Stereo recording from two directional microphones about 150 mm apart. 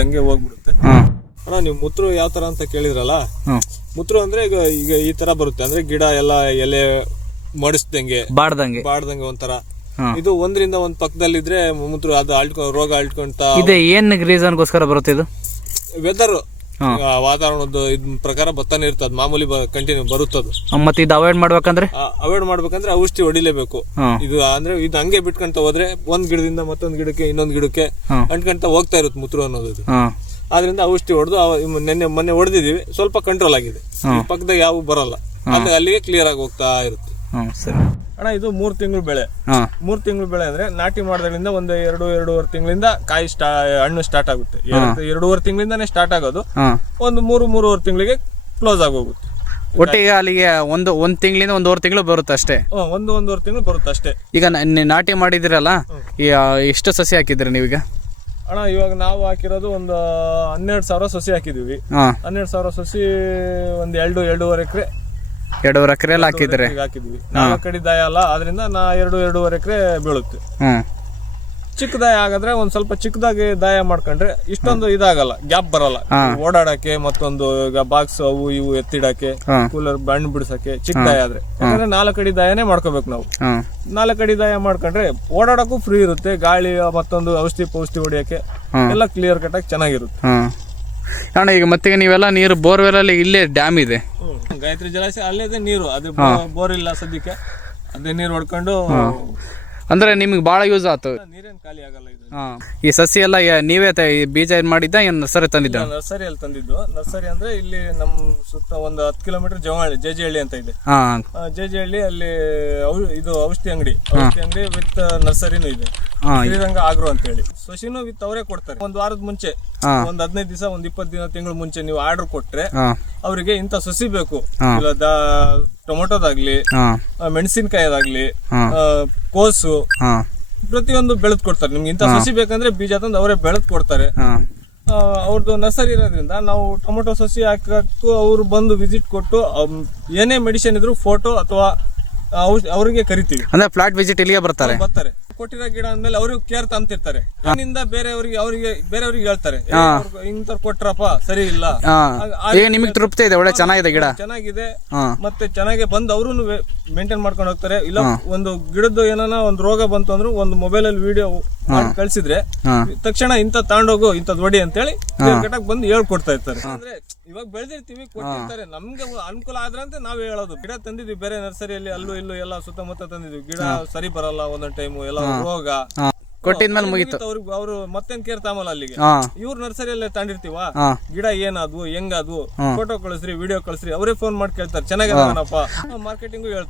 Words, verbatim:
ಹಂಗೆ ಹೋಗ್ಬಿಡುತ್ತೆ. ಅಣ್ಣ ನೀವು ಮುತ್ರು ಯಾವ ತರ ಅಂತ ಕೇಳಿದ್ರಲ್ಲ, ಮುತ್ರು ಅಂದ್ರೆ ಈಗ ಈಗ ಈ ತರ ಬರುತ್ತೆ ಅಂದ್ರೆ ಗಿಡ ಎಲ್ಲ ಎಲೆ ಮಡಿಸ್ದಂಗೆ ಬಾಡ್ದಂಗೆ ಬಾಡ್ದಂಗೆ ಒಂಥರ. ಇದು ಒಂದ್ರಿಂದ ಒಂದ್ ಪಕ್ಕದಲ್ಲಿದ್ರೆ ಮುತ್ರು ಅದು ಆಳ್ಕೊ ರೋಗ ಆಳ್ಕೊಂತ ಇದೆ. ಏನ್ ರೀಸನ್ಗೋಸ್ಕರ ಬರುತ್ತೆ ಇದು? ವೆದರ್ ವಾತಾವರಣದ ಇದ್ ಪ್ರಕಾರ ಬತ್ತಾನೆ ಇರ್ತದ, ಮಾಮೂಲಿ ಕಂಟಿನ್ಯೂ ಬರುತ್ತದು. ಮತ್ತೆ ಇದು ಅವಾಯ್ಡ್ ಮಾಡ್ಬೇಕಂದ್ರೆ ಅವಾಯ್ಡ್ ಮಾಡ್ಬೇಕಂದ್ರೆ ಔಷಧಿ ಹೊಡಿಲೇಬೇಕು. ಇದು ಅಂದ್ರೆ ಇದು ಹಂಗೆ ಬಿಟ್ಕೊಂತ ಹೋದ್ರೆ ಒಂದ್ ಗಿಡದಿಂದ ಮತ್ತೊಂದ್ ಗಿಡಕ್ಕೆ ಇನ್ನೊಂದ್ ಗಿಡಕ್ಕೆ ಅಂಟ್ಕೊಂತ ಹೋಗ್ತಾ ಇರುತ್ತೆ ಮುತ್ರು ಅನ್ನೋದು. ಆದ್ರಿಂದ ಔಷಧಿ ಹೊಡೆದು ನೆನ್ನೆ ಮೊನ್ನೆ ಹೊಡೆದಿದೀವಿ, ಸ್ವಲ್ಪ ಕಂಟ್ರೋಲ್ ಆಗಿದೆ. ಪಕ್ಕದಾಗ ಯಾವ ಬರಲ್ಲ, ಅಲ್ಲಿ ಅಲ್ಲಿಗೆ ಕ್ಲಿಯರ್ ಆಗಿ ಹೋಗ್ತಾ ಇರುತ್ತೆ. ಅಣ್ಣ ಇದು ಮೂರ್ ತಿಂಗಳು ಬೆಳೆ. ಮೂರ್ ತಿಂಗಳು ಬೆಳೆ ಅಂದ್ರೆ ನಾಟಿ ಮಾಡೋದ್ರಿಂದ ಒಂದು ಎರಡು ಎರಡೂವರೆ ತಿಂಗಳಿಂದ ಕಾಯಿ ಸ್ಟಾ ಹಣ್ಣು ಸ್ಟಾರ್ಟ್ ಆಗುತ್ತೆ. ಎರಡೂವರೆ ತಿಂಗಳಿಂದಾನೇ ಸ್ಟಾರ್ಟ್ ಆಗೋದು, ಒಂದು ಮೂರು ಮೂರುವರೆ ತಿಂಗಳಿಗೆ ಕ್ಲೋಸ್ ಆಗೋಗುತ್ತೆ. ಒಟ್ಟಿಗೆ ಅಲ್ಲಿಗೆ ಒಂದು ಒಂದ್ ತಿಂಗಳಿಂದ ಒಂದೂವರೆ ತಿಂಗಳು ಬರುತ್ತೆ ಅಷ್ಟೇ. ಒಂದು ಒಂದೂವರೆ ತಿಂಗಳು ಬರುತ್ತೆ ಅಷ್ಟೇ. ಈಗ ನಾಟಿ ಮಾಡಿದಿರಲ್ಲ, ಎಷ್ಟು ಸಸಿ ಹಾಕಿದ್ರಿ ನೀವೀಗ? ಅಣ್ಣ ಇವಾಗ ನಾವು ಹಾಕಿರೋದು ಒಂದು ಹನ್ನೆರಡು ಸಾವಿರ ಸಸಿ ಹಾಕಿದೀವಿ. ಹನ್ನೆರಡು ಸಾವಿರ ಸಸಿ ಒಂದ್ ಎರಡು ಎರಡೂವರೆ ಎಕರೆ ಎರಡೂವರೆ ಎಕರೆ ಹಾಕಿದ್ರೆ ಹಾಕಿದ್ವಿ. ನಾಲ್ಕು ಕಡೆ ದಾಯ ಅಲ್ಲ, ಅದರಿಂದ ನಾ ಎರಡು ಎರಡೂವರೆ ಎಕರೆ ಬೀಳುತ್ತೆ. ಚಿಕ್ಕದಾಯ ಹಾಗಾದ್ರೆ ಒಂದ್ ಸ್ವಲ್ಪ ಚಿಕ್ಕದಾಗಿ ದಾಯ ಮಾಡ್ಕೊಂಡ್ರೆ ಇಷ್ಟೊಂದು ಇದಾಗಲ್ಲ, ಗ್ಯಾಪ್ ಬರಲ್ಲ ಓಡಾಡಕ್ಕೆ, ಮತ್ತೊಂದು ಈಗ ಬಾಕ್ಸ್ ಅವು ಇವು ಎತ್ತಿಡಕ್ಕೆ, ಕೂಲರ್ ಬಣ್ಣ ಬಿಡ್ಸಕ್ಕೆ ಚಿಕ್ಕ ದಾಯ ಆದ್ರೆ. ಯಾಕಂದ್ರೆ ನಾಲ್ಕು ಅಡಿ ದಾಯನೇ ಮಾಡ್ಕೋಬೇಕು ನಾವು. ನಾಲ್ಕು ಅಡಿ ದಾಯ ಮಾಡ್ಕೊಂಡ್ರೆ ಓಡಾಡಕ್ಕೂ ಫ್ರೀ ಇರುತ್ತೆ, ಗಾಳಿ ಮತ್ತೊಂದು ಔಷಧಿ ಪೌಷ್ಟಿ ಹೊಡಿಯಕ್ಕೆ ಎಲ್ಲ ಕ್ಲಿಯರ್ ಕಟ್ ಆಗಿ ಚೆನ್ನಾಗಿರುತ್ತೆ. ಅಣ್ಣ ಈಗ ಮತ್ತೆ ನೀವೆಲ್ಲ ನೀರು ಬೋರ್ವೆಲ್ ಅಲ್ಲಿ ಇಲ್ಲೇ ಡ್ಯಾಮ್ ಇದೆ, ಗಾಯತ್ರಿ ಜಲಾಶಯ ಅಲ್ಲೇ ನೀರು, ಅದು ಬೋರ್ ಇಲ್ಲ ಸದ್ಯಕ್ಕೆ, ಅದೇ ನೀರು ಹೊಡ್ಕೊಂಡು ಅಂದ್ರೆ ನಿಮ್ಗೆ ಬಹಳ ಯೂಸ್ ಆಯ್ತು. ನೀರೇನ್ ಖಾಲಿ ಆಗಲ್ಲ ಇದು. ಈ ಸಸಿ ಎಲ್ಲ ನೀವೇ ಬೀಜ ಏನ್ ಮಾಡಿದ್ದ, ಏನ್ ನರ್ಸರಿ ತಂದಿದ್ದ? ನರ್ಸರಿಯಲ್ಲಿ ತಂದಿದ್ದು. ನರ್ಸರಿ ಅಂದ್ರೆ ಇಲ್ಲಿ ನಮ್ ಸುತ್ತ ಒಂದು ಹತ್ತು ಕಿಲೋಮೀಟರ್ ಜವಹಳ್ಳಿ ಜೆಜೆಹಳ್ಳಿ ಅಂತ ಇದೆ. ಜೆಜೆಹಳ್ಳಿ ಅಲ್ಲಿ ಇದು ಔಷಧಿ ಅಂಗಡಿ, ಔಷಧಿ ಅಂಗಡಿ ವಿತ್ ನರ್ಸರಿನೂ ಇದೆ, ಶ್ರೀರಂಗ ಆಗ್ರೋ ಅಂತ ಹೇಳಿ. ಸಸಿನೂ ವಿತ್ ಅವರೇ ಕೊಡ್ತಾರೆ. ಒಂದ್ ವಾರದ ಮುಂಚೆ, ಒಂದ್ ಹದಿನೈದು ದಿವಸ ಒಂದ್ ಇಪ್ಪತ್ತು ದಿನ ತಿಂಗಳ ಮುಂಚೆ ನೀವು ಆರ್ಡರ್ ಕೊಟ್ರೆ ಅವ್ರಿಗೆ ಇಂತ ಸಸಿ ಬೇಕು, ಇಲ್ಲ ಟೊಮೊಟೊದಾಗ್ಲಿ, ಮೆಣಸಿನಕಾಯಿದಾಗ್ಲಿ, ಕೋಸು ಪ್ರತಿಯೊಂದು ಬೆಳೆದ್ ಕೊಡ್ತಾರೆ. ನಿಮ್ಗೆ ಇಂತ ಸಸಿ ಬೇಕಂದ್ರೆ ಬೀಜ ತಂದು ಅವರೇ ಬೆಳೆದ್ ಕೊಡ್ತಾರೆ. ಅವ್ರದ್ದು ನರ್ಸರಿ ಇರೋದ್ರಿಂದ ನಾವು ಟೊಮೊಟೊ ಸಸಿ ಹಾಕಕ್ಕೂ ಅವ್ರು ಬಂದು ವಿಸಿಟ್ ಕೊಟ್ಟು ಏನೇ ಮೆಡಿಸಿನ್ ಇದ್ರು ಫೋಟೋ ಅಥವಾ ಅವ್ರಿಗೆ ಕರಿತೀವಿ. ಅಂದ್ರೆ ಫ್ಲಾಟ್ ವಿಸಿಟ್ ಇಲ್ಲಿಗೆ ಬರ್ತಾರೆ ಬರ್ತಾರೆ ಕೊಟ್ಟಿರೋ ಗಿಡ ಅಂದ್ಮೇಲೆ ಅವ್ರಿಗೆ ಕೇರ್ ತಂತಿರ್ತಾರೆ. ಅವನಿಂದ ಬೇರೆಯವ್ರಿಗೆ ಅವ್ರಿಗೆ ಬೇರೆಯವ್ರಿಗೆ ಹೇಳ್ತಾರೆ, ಇಂತ ಕೊಟ್ರಪ್ಪ ಸರಿ ಇಲ್ಲ, ನಿಮಗೆ ತೃಪ್ತಿ ಇದೆ, ಒಳ್ಳೆ ಚೆನ್ನಾಗಿದೆ ಗಿಡ ಚೆನ್ನಾಗಿದೆ, ಮತ್ತೆ ಚೆನ್ನಾಗಿ ಬಂದು ಅವರು ಮೇಂಟೈನ್ ಮಾಡ್ಕೊಂಡು ಹೋಗ್ತಾರೆ. ಇಲ್ಲ ಒಂದು ಗಿಡದ್ದು ಏನಾನ ಒಂದು ರೋಗ ಬಂತು ಅಂದ್ರೆ ಒಂದು ಮೊಬೈಲ್ ಅಲ್ಲಿ ವಿಡಿಯೋ ಕಳ್ಸಿದ್ರೆ ತಕ್ಷಣ ಇಂತ ತಗೊಂಡೋಗು ಇಂಥದ್ ಹೊಡಿ ಅಂತ ಹೇಳಿ ಬಂದು ಹೇಳ್ಕೊಡ್ತಾ ಇರ್ತಾರೆ. ಅಂದ್ರೆ ಇವಾಗ ಬೆಳೆದಿರ್ತೀವಿ ಕೊಟ್ಟಿರ್ತಾರೆ, ನಮ್ಗೆ ಅನುಕೂಲ ಆದ್ರಂತೆ ನಾವೇ ಹೇಳೋದು. ಗಿಡ ತಂದಿದ್ವಿ ಬೇರೆ ನರ್ಸರಿಯಲ್ಲಿ, ಅಲ್ಲೂ ಇಲ್ಲೂ ಎಲ್ಲ ಸುತ್ತಮುತ್ತ ತಂದಿದ್ವಿ, ಗಿಡ ಸರಿ ಬರಲ್ಲ ಒಂದೊಂದ್ ಟೈಮು, ಎಲ್ಲ ರೋಗ ಕೊಟ್ಟಿದ್ಮೇಲೆ ಮುಗಿತು. ಅವ್ರಿಗೆ ಅವರು ಮತ್ತೇನ್ ಕೇರ್ ತಾಮಲ್ಲ ಅಲ್ಲಿಗೆ. ಇವ್ರ ನರ್ಸರಿಯಲ್ಲೇ ತಂದಿರ್ತೀವ, ಗಿಡ ಏನಾದ್ವು ಹೆಂಗಾದ್ವು ಫೋಟೋ ಕಳಿಸ್ರಿ ವಿಡಿಯೋ ಕಳಿಸ್ರಿ, ಅವರೇ ಫೋನ್ ಮಾಡಿ ಕೇಳ್ತಾರೆ ಚೆನ್ನಾಗಿದಾನಪ್ಪ, ಮಾರ್ಕೆಟಿಂಗು ಹೇಳ್ತಾರೆ.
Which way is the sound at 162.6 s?
20° left (ahead or behind).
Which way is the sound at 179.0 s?
25° left (ahead or behind).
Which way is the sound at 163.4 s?
Centre (ahead or behind).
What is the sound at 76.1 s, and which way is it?
Speech, 15° left (ahead or behind).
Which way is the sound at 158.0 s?
20° left (ahead or behind).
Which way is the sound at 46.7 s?
5° left (ahead or behind).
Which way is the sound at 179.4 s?
Centre (ahead or behind).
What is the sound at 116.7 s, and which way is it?
Speech, 5° left (ahead or behind).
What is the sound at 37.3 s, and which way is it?
Speech, 10° left (ahead or behind).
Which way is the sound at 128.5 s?
15° left (ahead or behind).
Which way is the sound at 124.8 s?
5° left (ahead or behind).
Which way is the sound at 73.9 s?
15° left (ahead or behind).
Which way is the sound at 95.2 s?
40° left (ahead or behind).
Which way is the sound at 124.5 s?
15° left (ahead or behind).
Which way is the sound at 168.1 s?
20° left (ahead or behind).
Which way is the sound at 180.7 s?
20° left (ahead or behind).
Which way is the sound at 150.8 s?
Centre (ahead or behind).